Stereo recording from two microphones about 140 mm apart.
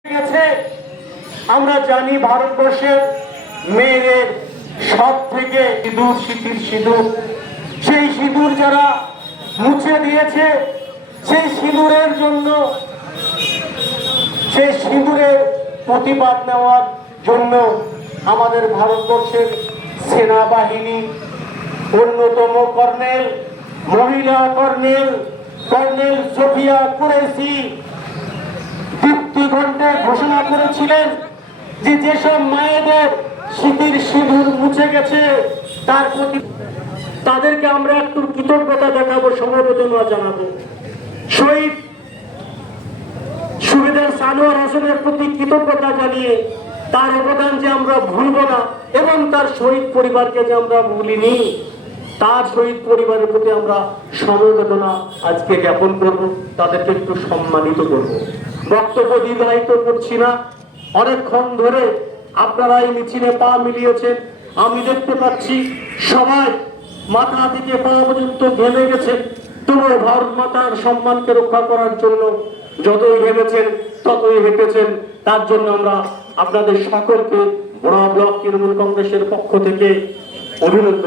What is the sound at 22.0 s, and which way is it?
A man's voice, 30° right (ahead or behind).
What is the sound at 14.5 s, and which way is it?
A man's voice, 25° right (ahead or behind).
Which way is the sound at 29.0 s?
30° right (ahead or behind).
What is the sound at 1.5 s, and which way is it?
A man's voice, 25° right (ahead or behind).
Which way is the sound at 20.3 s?
30° right (ahead or behind).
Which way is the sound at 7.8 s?
25° right (ahead or behind).